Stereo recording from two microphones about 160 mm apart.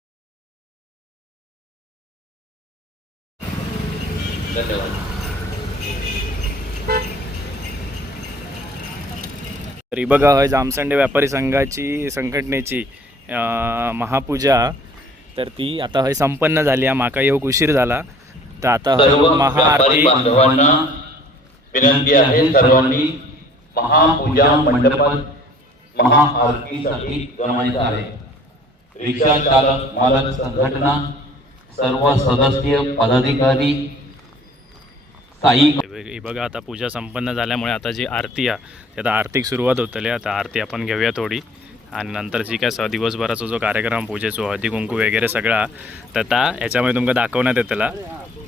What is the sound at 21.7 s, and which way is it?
A man's voice, 55° left (ahead or behind).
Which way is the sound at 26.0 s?
75° left (ahead or behind).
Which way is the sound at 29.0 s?
50° left (ahead or behind).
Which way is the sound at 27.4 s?
80° right.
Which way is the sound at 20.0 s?
40° left (ahead or behind).